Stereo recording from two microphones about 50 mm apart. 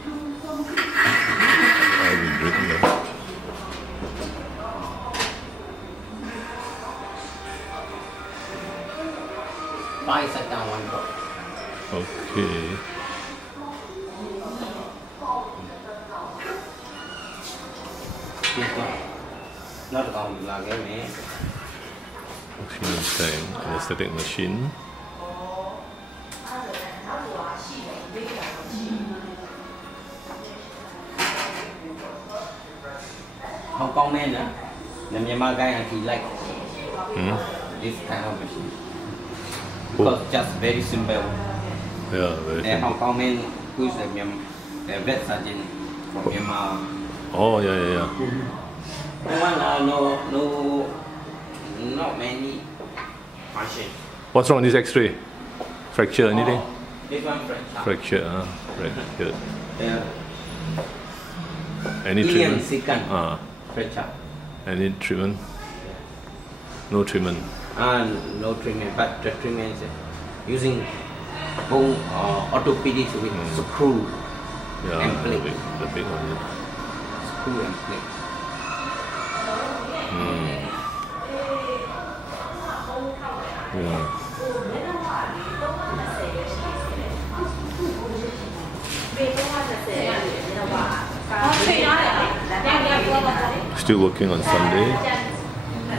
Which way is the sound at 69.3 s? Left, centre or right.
Centre.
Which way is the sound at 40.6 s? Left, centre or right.
Centre.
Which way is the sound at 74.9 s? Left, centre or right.
Centre.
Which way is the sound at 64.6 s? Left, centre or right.
Centre.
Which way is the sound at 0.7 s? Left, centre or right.
Centre.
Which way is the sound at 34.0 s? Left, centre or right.
Centre.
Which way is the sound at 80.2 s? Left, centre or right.
Centre.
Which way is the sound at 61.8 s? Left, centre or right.
Centre.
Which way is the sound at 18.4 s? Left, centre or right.
Centre.